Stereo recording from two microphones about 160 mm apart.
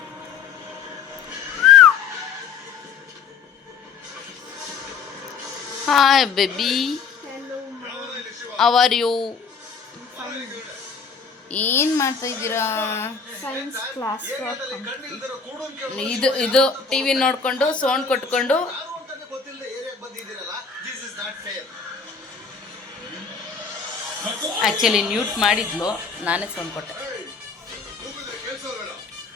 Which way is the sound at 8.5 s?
Centre (ahead or behind).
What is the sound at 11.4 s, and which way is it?
A woman's voice, 10° left (ahead or behind).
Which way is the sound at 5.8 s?
Centre (ahead or behind).